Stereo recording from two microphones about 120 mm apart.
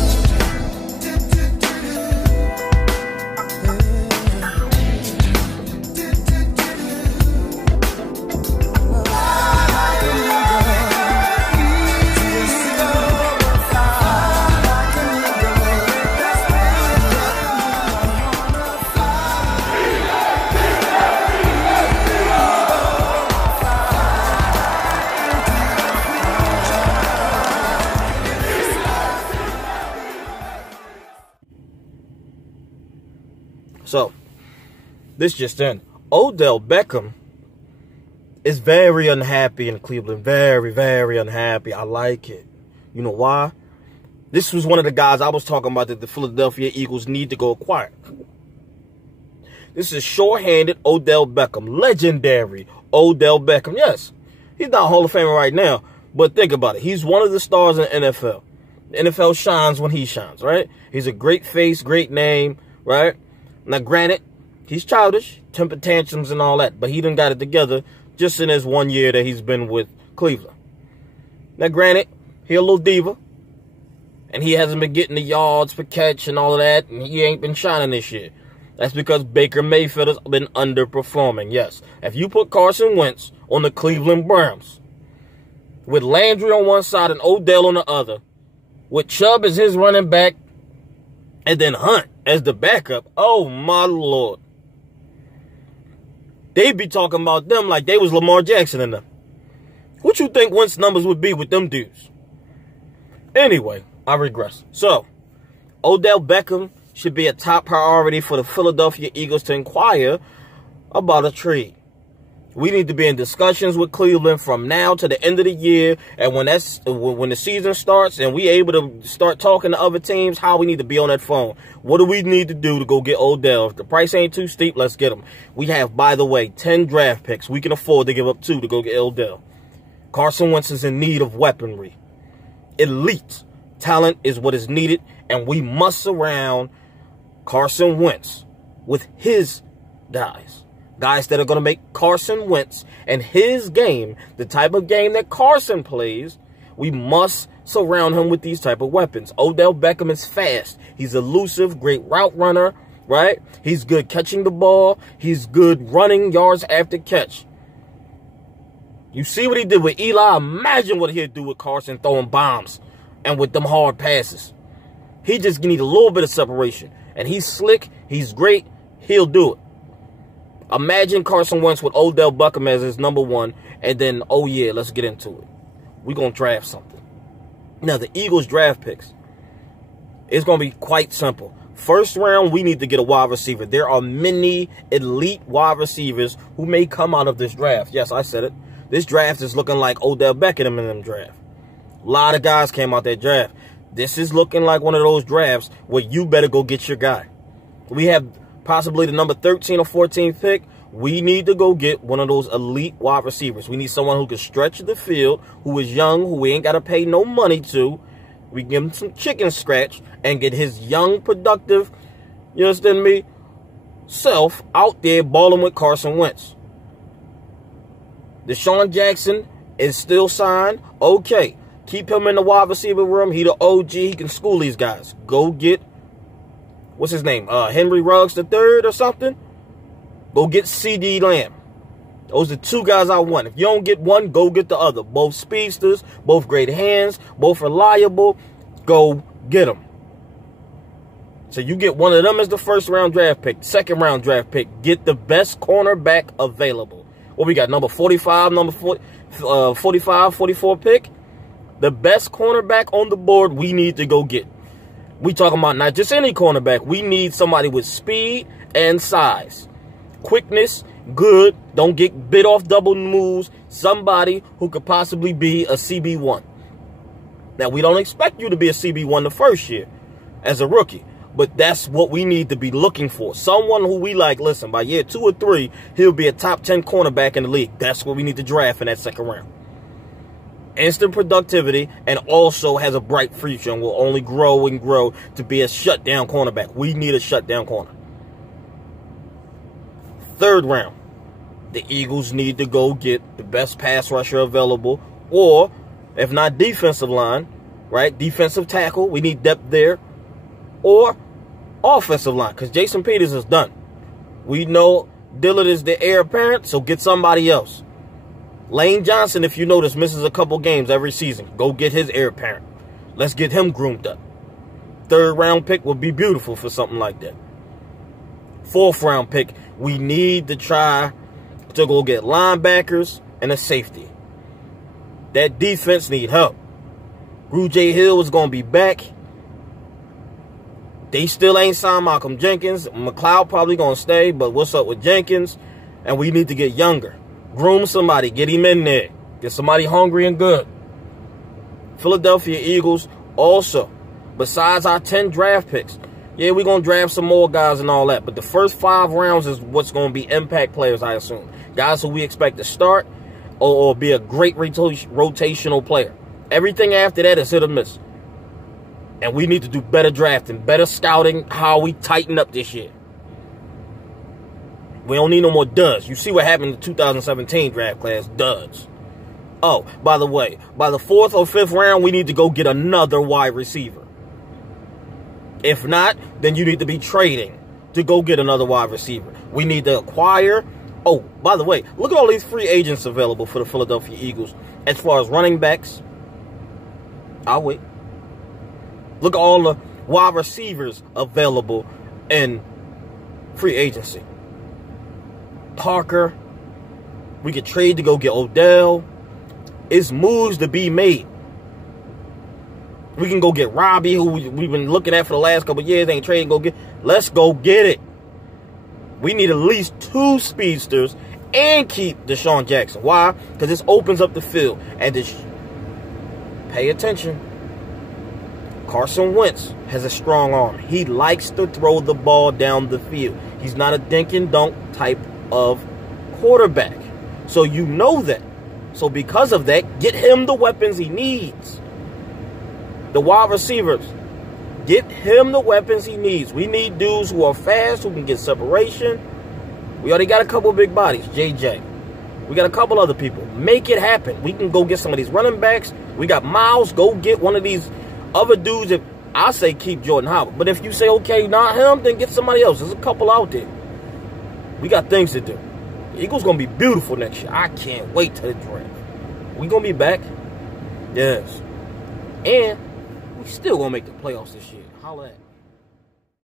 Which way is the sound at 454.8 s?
15° left (ahead or behind).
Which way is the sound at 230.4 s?
20° left (ahead or behind).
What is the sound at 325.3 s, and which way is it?
A man's voice, 20° left (ahead or behind).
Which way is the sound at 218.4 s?
20° left (ahead or behind).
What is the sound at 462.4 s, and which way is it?
A man's voice, 15° left (ahead or behind).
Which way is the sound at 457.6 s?
25° left (ahead or behind).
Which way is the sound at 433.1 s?
15° left (ahead or behind).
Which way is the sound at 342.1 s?
15° left (ahead or behind).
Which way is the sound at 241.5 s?
20° left (ahead or behind).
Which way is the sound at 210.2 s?
20° left (ahead or behind).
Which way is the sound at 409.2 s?
15° left (ahead or behind).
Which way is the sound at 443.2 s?
20° left (ahead or behind).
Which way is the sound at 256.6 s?
15° left (ahead or behind).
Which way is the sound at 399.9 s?
15° left (ahead or behind).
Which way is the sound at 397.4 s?
15° left (ahead or behind).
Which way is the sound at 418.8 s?
15° left (ahead or behind).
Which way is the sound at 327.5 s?
20° left (ahead or behind).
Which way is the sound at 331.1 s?
15° left (ahead or behind).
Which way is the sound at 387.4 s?
15° left (ahead or behind).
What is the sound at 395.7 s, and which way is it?
Speech, 15° left (ahead or behind).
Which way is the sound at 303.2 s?
15° left (ahead or behind).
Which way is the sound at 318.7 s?
20° left (ahead or behind).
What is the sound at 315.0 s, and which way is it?
A man's voice, 15° left (ahead or behind).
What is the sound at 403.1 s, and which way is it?
A man's voice, 15° left (ahead or behind).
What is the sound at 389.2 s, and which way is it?
Speech, 15° left (ahead or behind).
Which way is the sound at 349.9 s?
20° left (ahead or behind).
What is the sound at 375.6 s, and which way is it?
Speech, 15° left (ahead or behind).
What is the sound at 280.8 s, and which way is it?
Speech, 15° left (ahead or behind).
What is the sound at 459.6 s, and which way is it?
A man's voice, 15° left (ahead or behind).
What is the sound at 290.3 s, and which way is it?
Speech, 10° left (ahead or behind).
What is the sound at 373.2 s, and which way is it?
Speech, 15° left (ahead or behind).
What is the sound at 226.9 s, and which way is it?
Speech, 15° left (ahead or behind).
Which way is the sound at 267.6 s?
15° left (ahead or behind).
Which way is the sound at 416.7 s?
15° left (ahead or behind).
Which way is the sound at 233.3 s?
20° left (ahead or behind).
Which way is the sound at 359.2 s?
15° left (ahead or behind).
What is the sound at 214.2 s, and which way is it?
Speech, 15° left (ahead or behind).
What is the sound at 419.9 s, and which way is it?
Speech, 15° left (ahead or behind).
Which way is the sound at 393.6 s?
10° left (ahead or behind).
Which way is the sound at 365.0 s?
15° left (ahead or behind).